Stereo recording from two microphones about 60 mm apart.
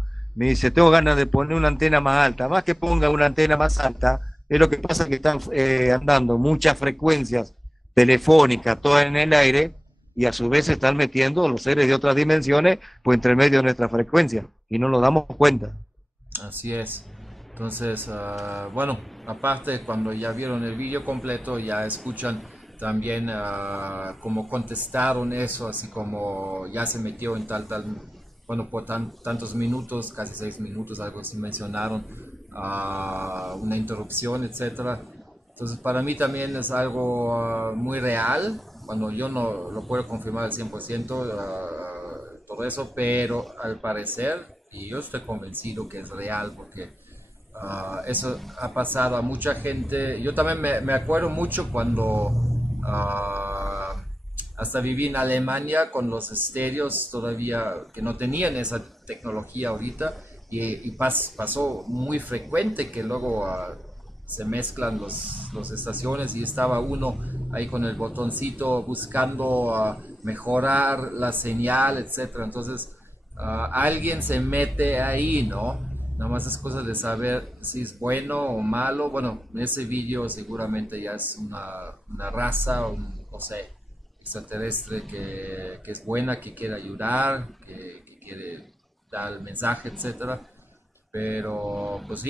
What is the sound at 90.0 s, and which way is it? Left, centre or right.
Speech, right.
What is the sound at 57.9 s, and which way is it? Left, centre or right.
A man's voice, right.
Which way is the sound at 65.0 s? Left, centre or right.
Centre.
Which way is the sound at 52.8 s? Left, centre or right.
Right.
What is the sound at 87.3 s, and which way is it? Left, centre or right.
Speech, right.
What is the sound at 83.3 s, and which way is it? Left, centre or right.
Speech, right.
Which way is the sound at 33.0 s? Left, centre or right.
Right.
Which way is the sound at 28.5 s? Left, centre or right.
Right.